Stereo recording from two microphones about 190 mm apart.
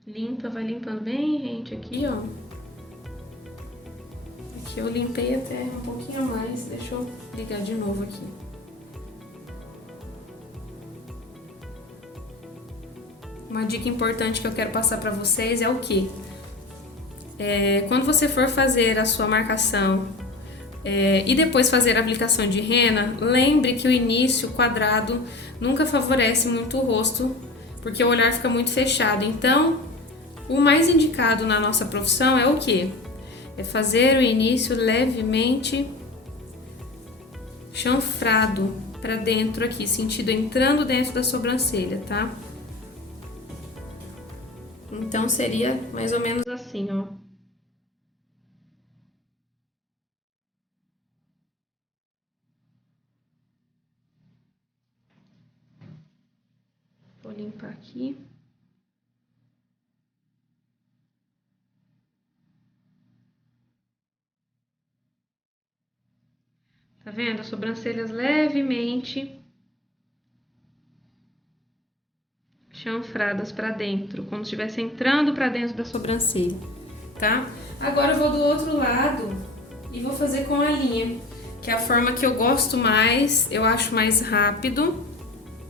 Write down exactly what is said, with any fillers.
Limpa, vai limpando bem rente aqui, ó. Aqui eu limpei até um pouquinho mais, deixa eu ligar de novo aqui. Uma dica importante que eu quero passar pra vocês é o quê? É, quando você for fazer a sua marcação é, e depois fazer a aplicação de rena, lembre que o início quadrado nunca favorece muito o rosto, porque o olhar fica muito fechado. Então, o mais indicado na nossa profissão é o quê? É fazer o início levemente chanfrado para dentro aqui, sentido entrando dentro da sobrancelha, tá? Então, seria mais ou menos assim, ó. Vou limpar aqui. Tá vendo? As sobrancelhas levemente chanfradas pra dentro, como se estivesse entrando pra dentro da sobrancelha, tá? Agora eu vou do outro lado e vou fazer com a linha, que é a forma que eu gosto mais, eu acho mais rápido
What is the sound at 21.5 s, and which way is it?
A woman's voice, 65° left (ahead or behind).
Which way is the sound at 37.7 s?
65° left (ahead or behind).